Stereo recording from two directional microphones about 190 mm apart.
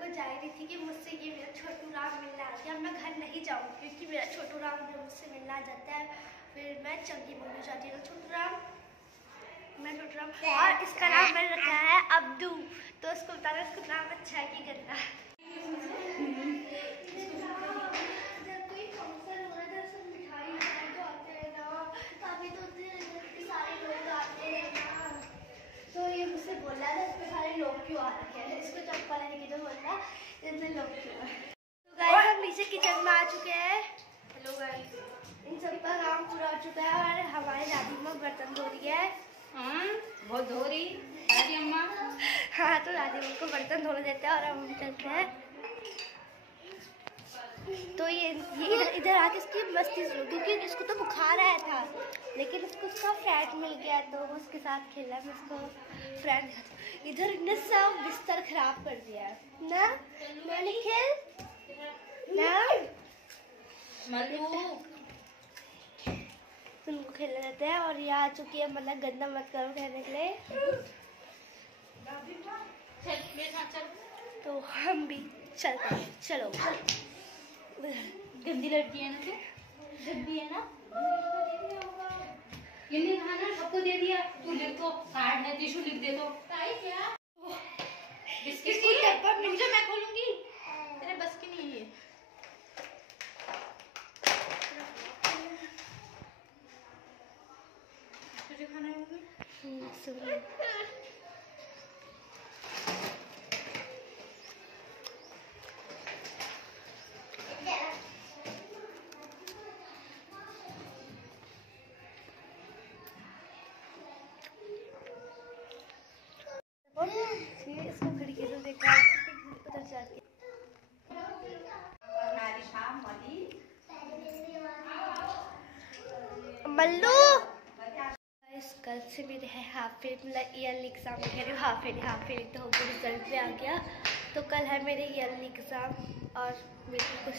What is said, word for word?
तो जा रही थी कि मुझसे ये मेरा छोटू राम मिलना आ गया, मैं घर नहीं जाऊँगी क्योंकि मेरा छोटू राम जो मुझसे मिलना आ जाता है फिर मैं चंगी बोलनी चाहती हूँ। छोटू राम मैं छोटू राम और इसका नाम मैंने रखा है अब्दू, तो उसको बता रहा उसको नाम अच्छा है कि गंदा। कोई फंक्शन हो रहा है सब मिठाई जो आते हैं ना, तभी तो सारे लोग आते हैं ना, तो ये मुझसे बोला था इसमें सारे लोग क्यों आ रखे हैं, इसको चप्पल लेके तो बोला इतने लोग क्यों है। तो गाइस हम नीचे किचन में आ चुके हैं। हेलो गाइस, इन सब का काम पूरा हो चुका है और हमारी दादी माँ बर्तन धो रही है। हाँ बहुत धो रही दादी अम्मा। हाँ तो दादी माँ को बर्तन धोने देते हैं और हम चलते हैं। तो ये ये इधर इधर आके इसकी मस्ती शुरू, क्योंकि इसको तो बुखार आया था लेकिन इसको उसका फ्रेंड मिल गया तो उसके साथ खेला। मैं इसको फ्रेंड इधर ने सब बिस्तर खराब कर दिया है ना, मैं निखिल ना मल्लू उनको खेलने देते हैं। और ये आ चुकी है, मतलब गंदा मत करो खेलने के लिए। तो हम भी चलते हैं, चलो गंदी लड़की है ना, गंदी है ना, ये नहीं खाना सबको दे दिया, तू लिख तो कार्ड है टिश्यू लिख दे तो क्या बिस्किट की डब्बा मुझे मैं खोलूंगी, तेरे बस की नहीं है। तुझे खाना है मम्मी? इसको खिड़की से देखा उधर जाके मल्लू कल से मेरे है हाफ मतलब ईयरली एग्जाम कह रही हूँ, हाफ ईयरली हाफ ईयरली तो रिजल्ट पे आ गया। तो कल है मेरे ईयरली एग्जाम और मेरे कुछ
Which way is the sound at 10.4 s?
10° right (ahead or behind).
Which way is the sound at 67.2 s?
10° right (ahead or behind).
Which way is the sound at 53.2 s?
20° right (ahead or behind).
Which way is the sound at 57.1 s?
25° right (ahead or behind).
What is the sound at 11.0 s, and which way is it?
A woman's voice, 5° left (ahead or behind).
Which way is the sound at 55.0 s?
10° right (ahead or behind).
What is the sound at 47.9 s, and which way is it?
A woman's voice, 5° right (ahead or behind).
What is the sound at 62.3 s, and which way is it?
A woman's voice, 15° right (ahead or behind).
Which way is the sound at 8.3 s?
5° right (ahead or behind).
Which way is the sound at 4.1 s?
5° left (ahead or behind).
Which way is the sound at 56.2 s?
20° right (ahead or behind).